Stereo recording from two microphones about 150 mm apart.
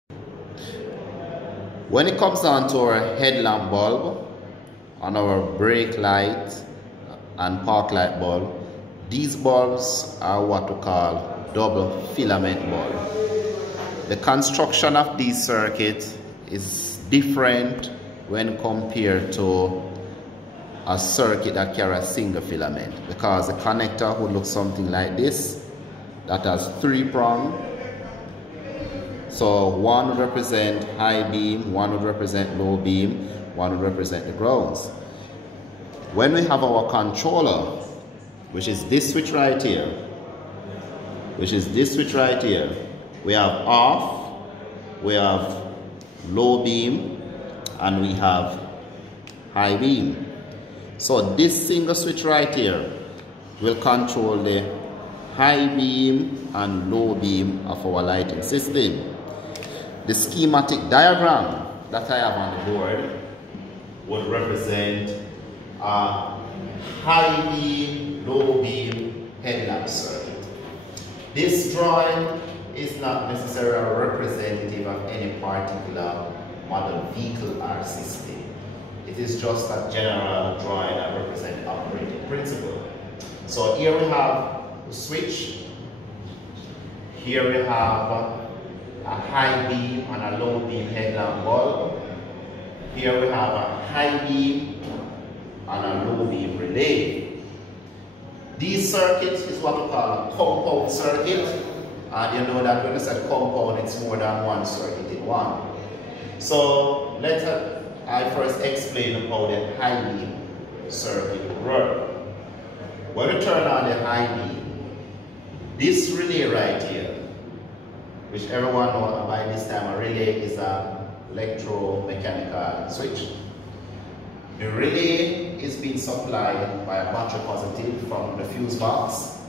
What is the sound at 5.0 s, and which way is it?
Speech, 25° left (ahead or behind).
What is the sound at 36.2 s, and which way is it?
A man's voice, 20° left (ahead or behind).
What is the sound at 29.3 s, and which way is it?
A man's voice, 35° left (ahead or behind).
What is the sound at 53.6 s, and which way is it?
A man's voice, 40° left (ahead or behind).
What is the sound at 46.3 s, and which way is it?
A man's voice, 35° left (ahead or behind).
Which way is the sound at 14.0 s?
25° left (ahead or behind).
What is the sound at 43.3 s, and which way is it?
A man's voice, 35° left (ahead or behind).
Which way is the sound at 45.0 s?
35° left (ahead or behind).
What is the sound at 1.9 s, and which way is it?
Speech, 30° left (ahead or behind).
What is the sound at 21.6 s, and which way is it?
A man's voice, 30° left (ahead or behind).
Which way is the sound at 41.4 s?
35° left (ahead or behind).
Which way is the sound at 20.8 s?
30° left (ahead or behind).